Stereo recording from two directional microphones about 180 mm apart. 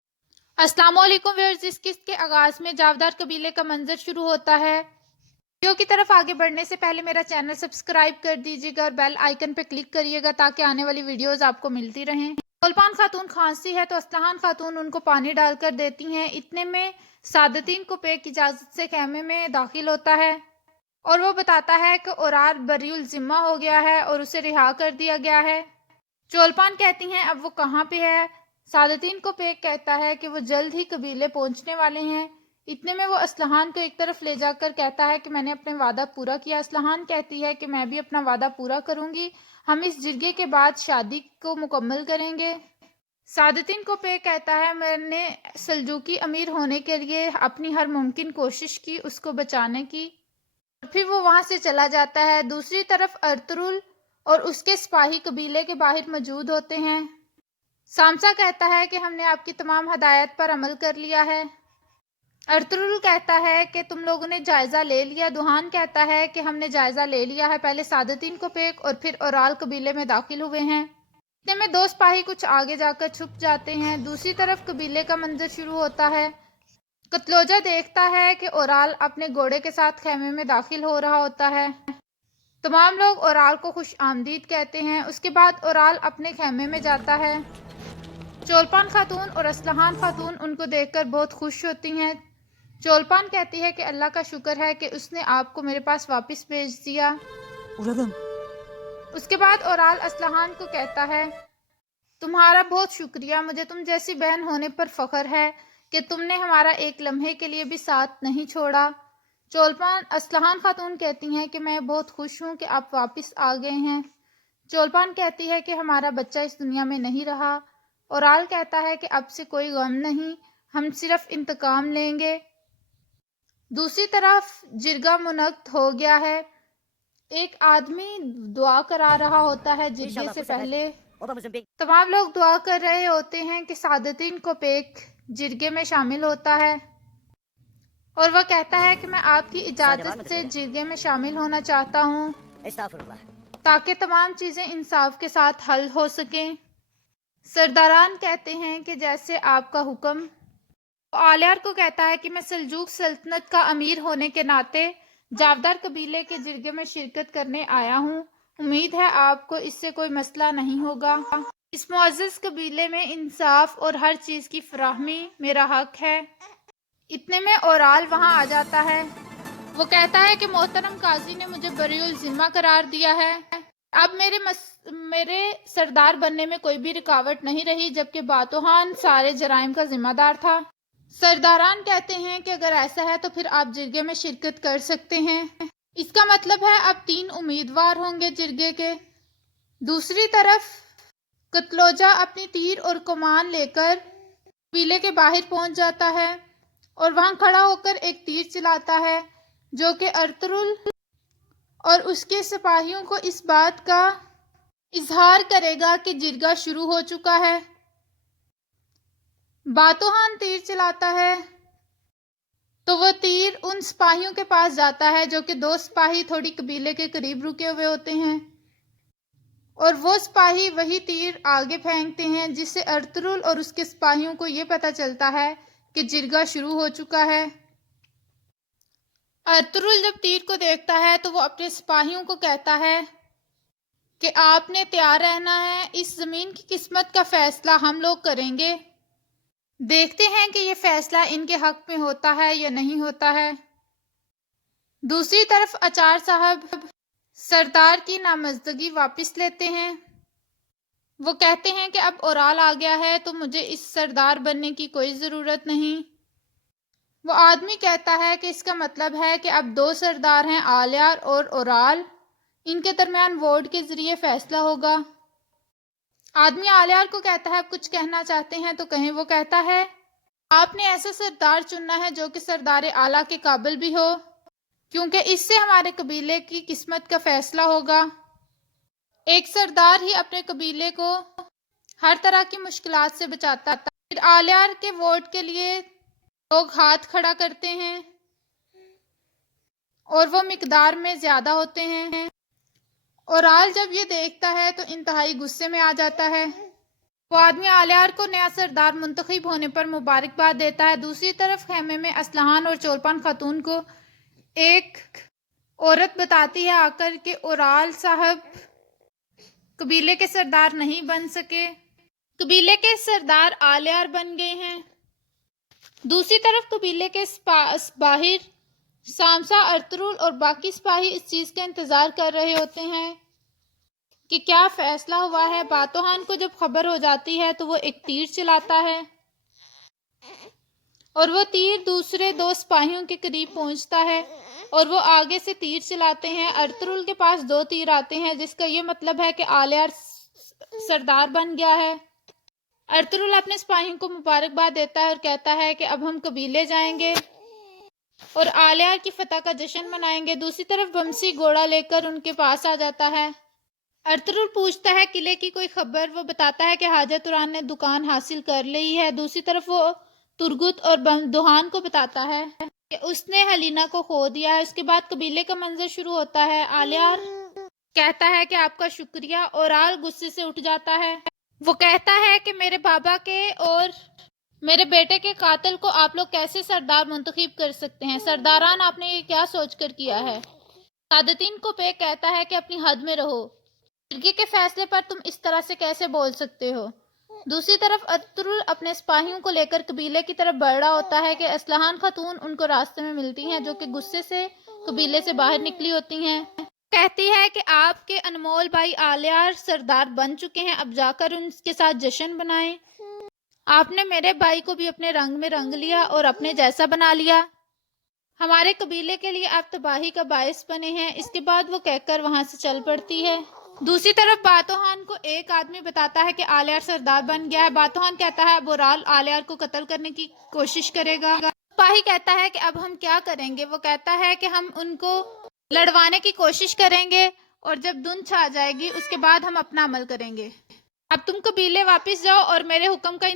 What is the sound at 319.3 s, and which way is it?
A woman's voice, 25° left (ahead or behind).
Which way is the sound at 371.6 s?
50° left (ahead or behind).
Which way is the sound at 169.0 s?
Centre (ahead or behind).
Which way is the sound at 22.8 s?
25° left (ahead or behind).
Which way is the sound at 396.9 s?
60° left (ahead or behind).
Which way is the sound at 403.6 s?
50° left (ahead or behind).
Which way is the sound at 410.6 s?
40° left (ahead or behind).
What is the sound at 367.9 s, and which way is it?
A woman's voice, 60° left (ahead or behind).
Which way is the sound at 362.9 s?
45° left (ahead or behind).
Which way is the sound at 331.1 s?
25° left (ahead or behind).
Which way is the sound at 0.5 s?
50° left (ahead or behind).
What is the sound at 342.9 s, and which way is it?
Speech, 40° left (ahead or behind).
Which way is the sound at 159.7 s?
25° left (ahead or behind).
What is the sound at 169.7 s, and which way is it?
A woman's voice, 40° left (ahead or behind).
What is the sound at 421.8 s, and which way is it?
A woman's voice, 50° left (ahead or behind).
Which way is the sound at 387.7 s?
20° left (ahead or behind).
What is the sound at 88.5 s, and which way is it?
A woman's voice, 25° left (ahead or behind).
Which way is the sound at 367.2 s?
15° left (ahead or behind).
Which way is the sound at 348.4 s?
40° left (ahead or behind).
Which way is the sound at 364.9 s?
35° left (ahead or behind).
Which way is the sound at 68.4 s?
25° left (ahead or behind).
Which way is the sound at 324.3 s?
25° left (ahead or behind).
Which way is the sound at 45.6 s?
25° left (ahead or behind).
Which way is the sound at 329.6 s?
35° left (ahead or behind).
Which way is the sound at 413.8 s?
50° left (ahead or behind).